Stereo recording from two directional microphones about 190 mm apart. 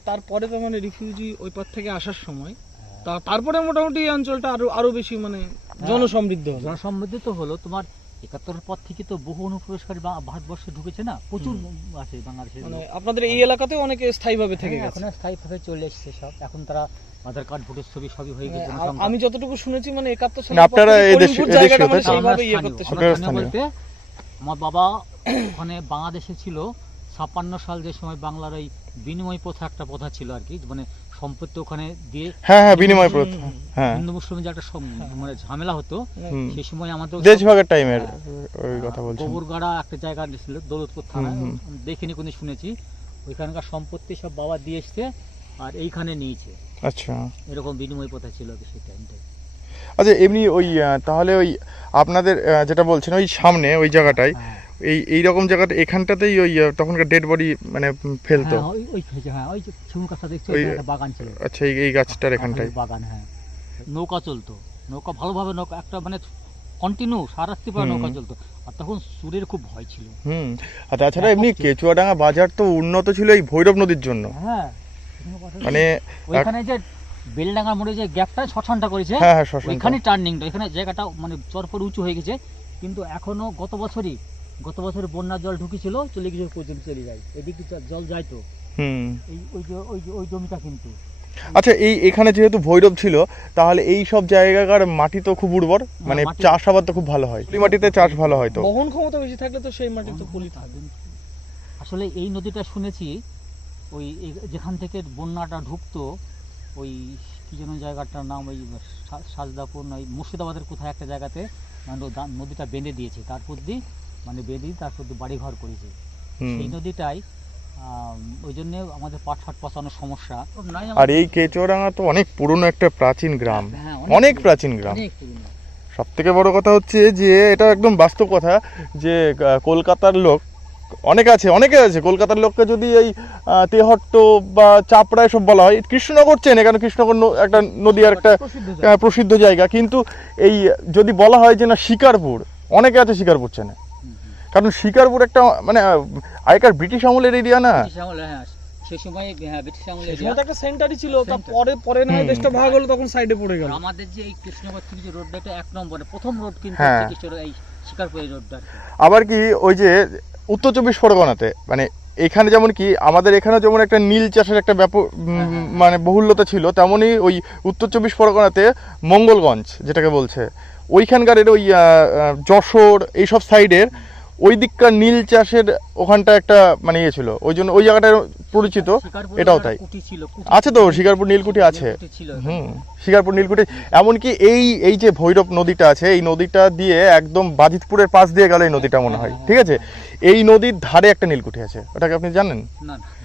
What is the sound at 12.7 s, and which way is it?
Speech, 40° right (ahead or behind).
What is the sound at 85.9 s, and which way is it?
Cricket, 30° left (ahead or behind).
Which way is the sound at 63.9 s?
Centre (ahead or behind).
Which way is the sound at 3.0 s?
5° right (ahead or behind).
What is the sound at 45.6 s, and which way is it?
Speech, 15° left (ahead or behind).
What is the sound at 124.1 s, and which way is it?
Cricket, centre (ahead or behind).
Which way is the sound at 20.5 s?
5° right (ahead or behind).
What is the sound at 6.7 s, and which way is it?
Speech, 20° left (ahead or behind).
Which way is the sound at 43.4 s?
25° left (ahead or behind).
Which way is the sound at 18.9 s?
50° right (ahead or behind).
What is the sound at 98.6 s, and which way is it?
Speech, 50° left (ahead or behind).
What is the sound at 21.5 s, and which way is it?
Speech, 45° right (ahead or behind).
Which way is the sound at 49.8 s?
Centre (ahead or behind).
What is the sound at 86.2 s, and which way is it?
Speech, 45° left (ahead or behind).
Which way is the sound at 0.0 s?
60° right (ahead or behind).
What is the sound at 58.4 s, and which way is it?
Speech, 45° left (ahead or behind).